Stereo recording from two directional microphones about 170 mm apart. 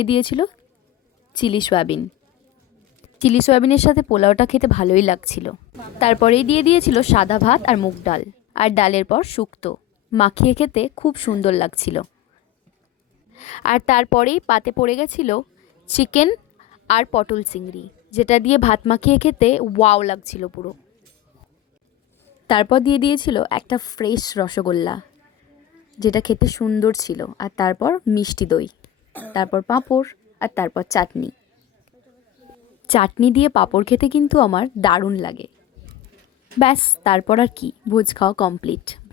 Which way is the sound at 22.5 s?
30° left (ahead or behind).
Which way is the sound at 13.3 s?
45° left (ahead or behind).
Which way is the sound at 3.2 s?
40° left (ahead or behind).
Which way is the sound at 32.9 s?
35° left (ahead or behind).